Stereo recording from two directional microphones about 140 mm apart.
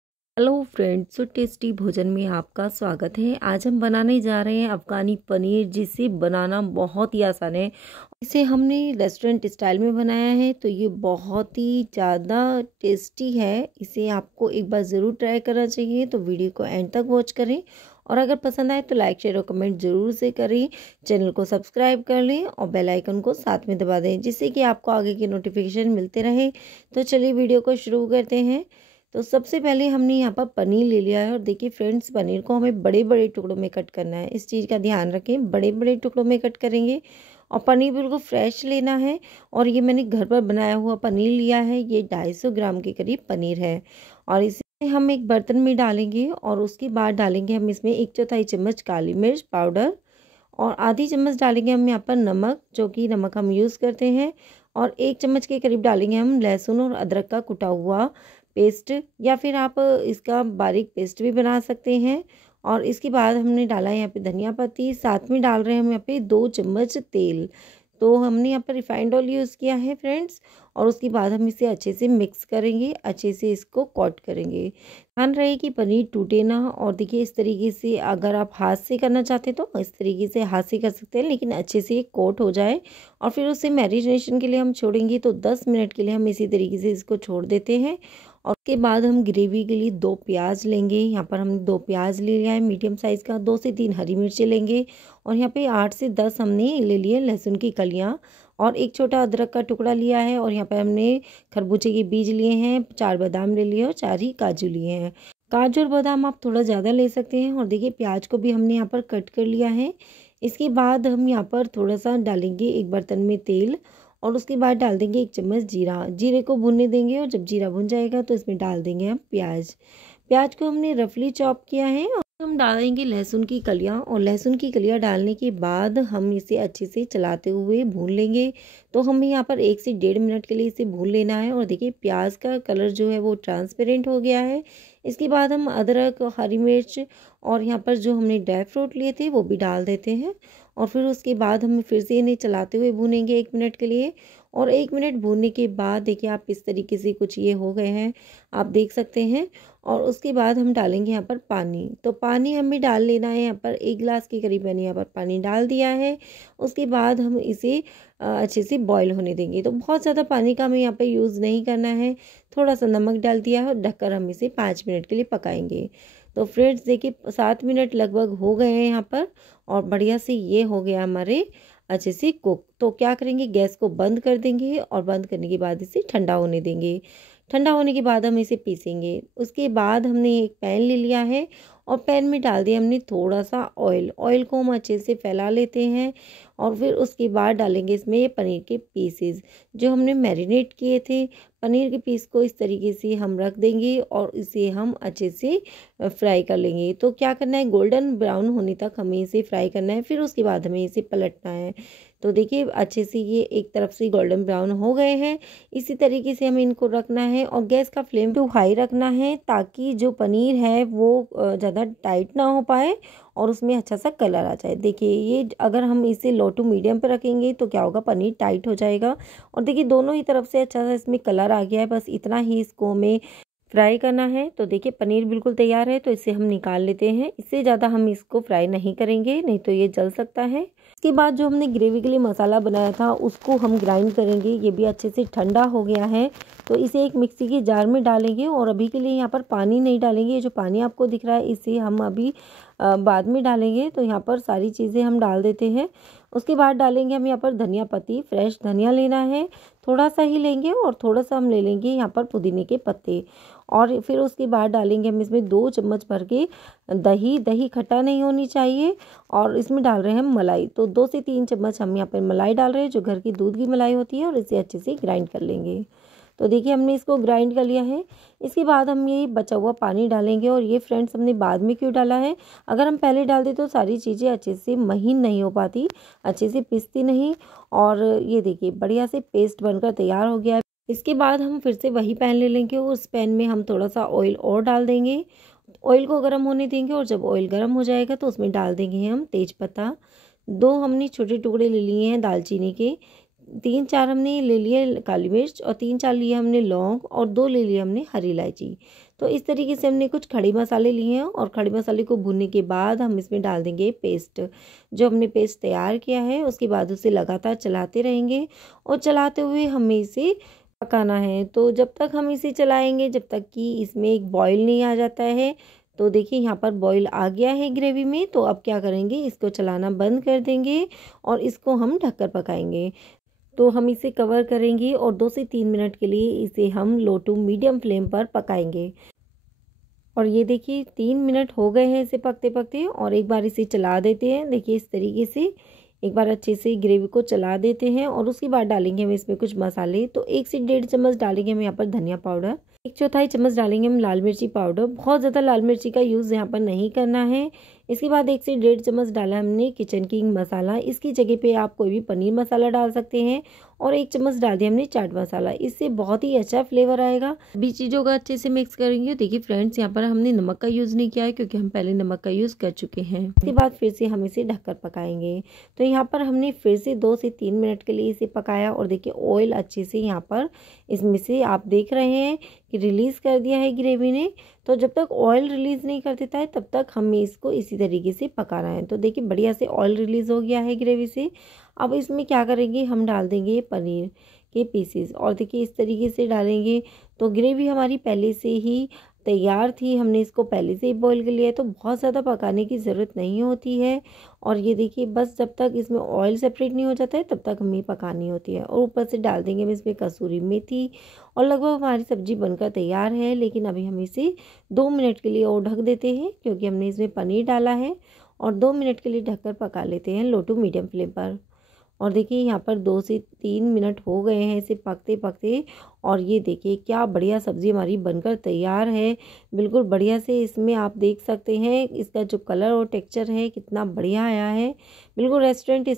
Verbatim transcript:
Hello friends, so tasty भोजन में आपका स्वागत है। आज हम बनाने जा रहे हैं अफ़गानी पनीर, जिसे बनाना बहुत ही आसान है। इसे हमने रेस्टोरेंट स्टाइल में बनाया है, तो ये बहुत ही ज़्यादा टेस्टी है। इसे आपको एक बार ज़रूर ट्राई करना चाहिए, तो वीडियो को एंड तक वॉच करें और अगर पसंद आए तो लाइक शेयर और कमेंट ज़रूर से करें। चैनल को सब्सक्राइब कर लें और बेल आइकन को साथ में दबा दें, जिससे कि आपको आगे के नोटिफिकेशन मिलते रहे। तो चलिए वीडियो को शुरू करते हैं। तो सबसे पहले हमने यहाँ पर पनीर ले लिया है और देखिए फ्रेंड्स, पनीर को हमें बड़े बड़े टुकड़ों में कट करना है। इस चीज़ का ध्यान रखें, बड़े बड़े टुकड़ों में कट करेंगे और पनीर बिल्कुल फ्रेश लेना है। और ये मैंने घर पर बनाया हुआ पनीर लिया है, ये ढाई सौ ग्राम के करीब पनीर है। और इसे हम एक बर्तन में डालेंगे और उसके बाद डालेंगे हम इसमें एक चौथाई चम्मच काली मिर्च पाउडर और आधी चम्मच डालेंगे हम यहाँ पर नमक, जो कि नमक हम यूज़ करते हैं। और एक चम्मच के करीब डालेंगे हम लहसुन और अदरक का कुटा हुआ पेस्ट, या फिर आप इसका बारीक पेस्ट भी बना सकते हैं। और इसके बाद हमने डाला है यहाँ पे धनिया पत्ती, साथ में डाल रहे हैं हम यहाँ पे दो चम्मच तेल। तो हमने यहाँ पर रिफाइंड ऑयल यूज़ किया है फ्रेंड्स। और उसके बाद हम इसे अच्छे से मिक्स करेंगे, अच्छे से इसको कोट करेंगे। ध्यान रहे कि पनीर टूटे ना। और देखिए इस तरीके से अगर आप हाथ से करना चाहते हैं तो इस तरीके से हाथ से कर सकते हैं, लेकिन अच्छे से ये कोट हो जाए। और फिर उसे मैरिनेशन के लिए हम छोड़ेंगे, तो दस मिनट के लिए हम इसी तरीके से इसको छोड़ देते हैं। और उसके बाद हम ग्रेवी के लिए दो प्याज लेंगे। यहाँ पर हमने दो प्याज ले लिया है मीडियम साइज़ का, दो से तीन हरी मिर्ची लेंगे और यहाँ पे आठ से दस हमने ले लिए लहसुन की कलियाँ और एक छोटा अदरक का टुकड़ा लिया है। और यहाँ पर हमने खरबूजे के बीज लिए हैं, चार बादाम ले लिए और चार ही काजू लिए हैं। काजू और बादाम आप थोड़ा ज़्यादा ले सकते हैं। और देखिए प्याज को भी हमने यहाँ पर कट कर लिया है। इसके बाद हम यहाँ पर थोड़ा सा डालेंगे एक बर्तन में तेल और उसके बाद डाल देंगे एक चम्मच जीरा। जीरे को भुनने देंगे और जब जीरा भुन जाएगा तो इसमें डाल देंगे हम प्याज। प्याज को हमने रफली चॉप किया है और हम डालेंगे लहसुन की कलियां। और लहसुन की कलियां डालने के बाद हम इसे अच्छे से चलाते हुए भून लेंगे। तो हमें यहाँ पर एक से डेढ़ मिनट के लिए इसे भून लेना है। और देखिए प्याज का कलर जो है वो ट्रांसपेरेंट हो गया है। इसके बाद हम अदरक, हरी मिर्च और यहाँ पर जो हमने ड्राई फ्रूट लिए थे वो भी डाल देते हैं। और फिर उसके बाद हम फिर से इन्हें चलाते हुए भूनेंगे एक मिनट के लिए। और एक मिनट भूनने के बाद देखिए आप इस तरीके से कुछ ये हो गए हैं, आप देख सकते हैं। और उसके बाद हम डालेंगे यहाँ पर पानी। तो पानी हमें डाल लेना है, यहाँ पर एक गिलास के करीब मैंने यहाँ पर पानी डाल दिया है। उसके बाद हम इसे अच्छे से बॉईल होने देंगे। तो बहुत ज़्यादा पानी का हमें यहाँ पर यूज़ नहीं करना है, थोड़ा सा नमक डाल दिया है और ढककर हम इसे पाँच मिनट के लिए पकाएंगे। तो फ्रेंड्स देखिए सात मिनट लगभग हो गए हैं यहाँ पर और बढ़िया से ये हो गया हमारे अच्छे से कुक। तो क्या करेंगे, गैस को बंद कर देंगे और बंद करने के बाद इसे ठंडा होने देंगे। ठंडा होने के बाद हम इसे पीसेंगे। उसके बाद हमने एक पैन ले लिया है और पैन में डाल दिया हमने थोड़ा सा ऑयल। ऑयल को हम अच्छे से फैला लेते हैं और फिर उसके बाद डालेंगे इसमें ये पनीर के पीसेस जो हमने मैरिनेट किए थे। पनीर के पीस को इस तरीके से हम रख देंगे और इसे हम अच्छे से फ्राई कर लेंगे। तो क्या करना है, गोल्डन ब्राउन होने तक हमें इसे फ्राई करना है, फिर उसके बाद हमें इसे पलटना है। तो देखिए अच्छे से ये एक तरफ से गोल्डन ब्राउन हो गए हैं, इसी तरीके से हमें इनको रखना है। और गैस का फ्लेम टू हाई रखना है, ताकि जो पनीर है वो ज़्यादा टाइट ना हो पाए और उसमें अच्छा सा कलर आ जाए। देखिए ये अगर हम इसे लो टू मीडियम पे रखेंगे तो क्या होगा, पनीर टाइट हो जाएगा। और देखिए दोनों ही तरफ से अच्छा सा इसमें कलर आ गया है, बस इतना ही इसको हमें फ्राई करना है। तो देखिए पनीर बिल्कुल तैयार है, तो इसे हम निकाल लेते हैं। इससे ज़्यादा हम इसको फ्राई नहीं करेंगे, नहीं तो ये जल सकता है। इसके बाद जो हमने ग्रेवी के लिए मसाला बनाया था उसको हम ग्राइंड करेंगे। ये भी अच्छे से ठंडा हो गया है तो इसे एक मिक्सी के जार में डालेंगे और अभी के लिए यहाँ पर पानी नहीं डालेंगे। ये जो पानी आपको दिख रहा है इसे हम अभी बाद में डालेंगे। तो यहाँ पर सारी चीज़ें हम डाल देते हैं। उसके बाद डालेंगे हम यहाँ पर धनिया पत्ती, फ्रेश धनिया लेना है, थोड़ा सा ही लेंगे और थोड़ा सा हम ले लेंगे यहाँ पर पुदीने के पत्ते। और फिर उसके बाद डालेंगे हम इसमें दो चम्मच भर के दही। दही खट्टा नहीं होनी चाहिए और इसमें डाल रहे हैं हम मलाई। तो दो से तीन चम्मच हम यहाँ पर मलाई डाल रहे हैं जो घर की दूध की मलाई होती है और इसे अच्छे से ग्राइंड कर लेंगे। तो देखिए हमने इसको ग्राइंड कर लिया है। इसके बाद हम ये बचा हुआ पानी डालेंगे और ये फ्रेंड्स हमने बाद में क्यों डाला है, अगर हम पहले डाल दें तो सारी चीज़ें अच्छे से महीन नहीं हो पाती, अच्छे से पिसती नहीं। और ये देखिए बढ़िया से पेस्ट बनकर तैयार हो गया है। इसके बाद हम फिर से वही पैन ले लेंगे और उस पैन में हम थोड़ा सा ऑयल और डाल देंगे। ऑयल को गर्म होने देंगे और जब ऑयल गर्म हो जाएगा तो उसमें डाल देंगे हम तेज़पत्ता। दो हमने छोटे टुकड़े ले लिए हैं दालचीनी के, तीन चार हमने ले लिए काली मिर्च और तीन चार लिए हमने लौंग और दो ले लिए हमने हरी इलायची। तो इस तरीके से हमने कुछ खड़े मसाले लिए हैं और खड़े मसाले को भूनने के बाद हम इसमें डाल देंगे पेस्ट जो हमने पेस्ट तैयार किया है। उसके बाद उसे लगातार चलाते रहेंगे और चलाते हुए हमें इसे पकाना है। तो जब तक हम इसे चलाएंगे जब तक कि इसमें एक बॉईल नहीं आ जाता है। तो देखिए यहाँ पर बॉईल आ गया है ग्रेवी में। तो अब क्या करेंगे, इसको चलाना बंद कर देंगे और इसको हम ढककर पकाएंगे। तो हम इसे कवर करेंगे और दो से तीन मिनट के लिए इसे हम लो टू मीडियम फ्लेम पर पकाएंगे। और ये देखिए तीन मिनट हो गए हैं इसे पकते पकते और एक बार इसे चला देते हैं। देखिए इस तरीके से एक बार अच्छे से ग्रेवी को चला देते हैं और उसके बाद डालेंगे हम इसमें कुछ मसाले। तो एक से डेढ़ चम्मच डालेंगे हम यहाँ पर धनिया पाउडर, एक चौथाई चम्मच डालेंगे हम लाल मिर्ची पाउडर। बहुत ज़्यादा लाल मिर्ची का यूज़ यहाँ पर नहीं करना है। इसके बाद एक से डेढ़ चम्मच डाला हमने किचन किंग मसाला, इसकी जगह पे आप कोई भी पनीर मसाला डाल सकते हैं। और एक चम्मच डाल दिया हमने चाट मसाला, इससे बहुत ही अच्छा फ्लेवर आएगा। भी चीज़ों का अच्छे से मिक्स करेंगे। देखिए फ्रेंड्स यहाँ पर हमने नमक का यूज़ नहीं किया है क्योंकि हम पहले नमक का यूज़ कर चुके हैं। इसके बाद फिर से हम इसे ढककर पकाएंगे। तो यहाँ पर हमने फिर से दो से तीन मिनट के लिए इसे पकाया और देखिए ऑयल अच्छे से यहाँ पर इसमें से आप देख रहे हैं कि रिलीज़ कर दिया है ग्रेवी ने। तो जब तक ऑयल रिलीज़ नहीं कर देता है तब तक हमें इसको इसी तरीके से पकाना है। तो देखिए बढ़िया से ऑयल रिलीज़ हो गया है ग्रेवी से। अब इसमें क्या करेंगे, हम डाल देंगे पनीर के पीसेस और देखिए इस तरीके से डालेंगे। तो ग्रेवी हमारी पहले से ही तैयार थी, हमने इसको पहले से ही बॉईल कर लिया है तो बहुत ज़्यादा पकाने की ज़रूरत नहीं होती है। और ये देखिए बस जब तक इसमें ऑयल सेपरेट नहीं हो जाता है तब तक हमें पकानी होती है। और ऊपर से डाल देंगे हम इसमें कसूरी मेथी और लगभग हमारी सब्ज़ी बनकर तैयार है। लेकिन अभी हम इसे दो मिनट के लिए और ढक देते हैं क्योंकि हमने इसमें पनीर डाला है और दो मिनट के लिए ढककर पका लेते हैं लो टू मीडियम फ्लेम पर। और देखिए यहाँ पर दो से तीन मिनट हो गए हैं इसे पकते पकते और ये देखिए क्या बढ़िया सब्ज़ी हमारी बनकर तैयार है। बिल्कुल बढ़िया से इसमें आप देख सकते हैं इसका जो कलर और टेक्सचर है कितना बढ़िया आया है। बिल्कुल रेस्टोरेंट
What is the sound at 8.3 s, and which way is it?
Speech, 30° right (ahead or behind).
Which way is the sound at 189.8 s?
10° right (ahead or behind).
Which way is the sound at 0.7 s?
25° right (ahead or behind).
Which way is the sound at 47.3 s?
15° right (ahead or behind).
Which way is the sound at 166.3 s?
15° right (ahead or behind).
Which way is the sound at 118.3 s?
15° right (ahead or behind).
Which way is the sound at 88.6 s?
20° right (ahead or behind).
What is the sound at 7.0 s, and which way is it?
Speech, 15° right (ahead or behind).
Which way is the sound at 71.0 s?
10° right (ahead or behind).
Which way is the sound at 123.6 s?
20° right (ahead or behind).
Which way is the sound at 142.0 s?
20° right (ahead or behind).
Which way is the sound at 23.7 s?
25° right (ahead or behind).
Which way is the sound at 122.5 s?
50° right (ahead or behind).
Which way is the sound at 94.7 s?
10° right (ahead or behind).